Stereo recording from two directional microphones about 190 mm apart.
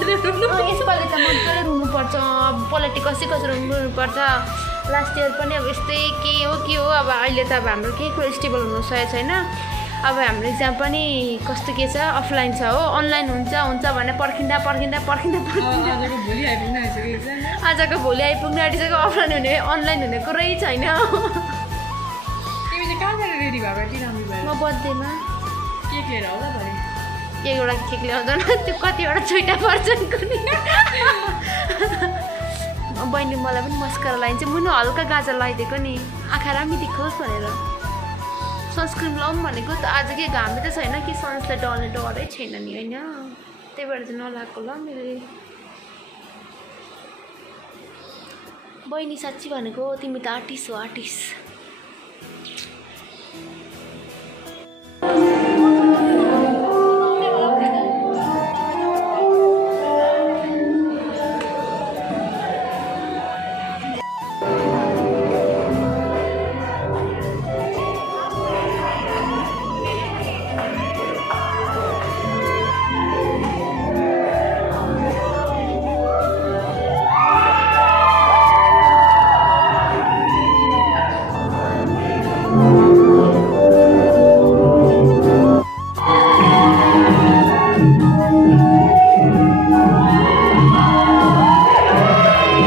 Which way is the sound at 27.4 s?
Centre (ahead or behind).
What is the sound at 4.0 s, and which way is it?
A woman's voice, centre (ahead or behind).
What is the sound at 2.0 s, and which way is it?
Music, 20° right (ahead or behind).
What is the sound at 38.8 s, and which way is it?
Speech, centre (ahead or behind).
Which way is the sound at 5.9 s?
Centre (ahead or behind).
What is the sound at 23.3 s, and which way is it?
Music, 50° left (ahead or behind).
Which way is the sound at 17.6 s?
Centre (ahead or behind).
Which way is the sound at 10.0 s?
Centre (ahead or behind).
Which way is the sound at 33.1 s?
Centre (ahead or behind).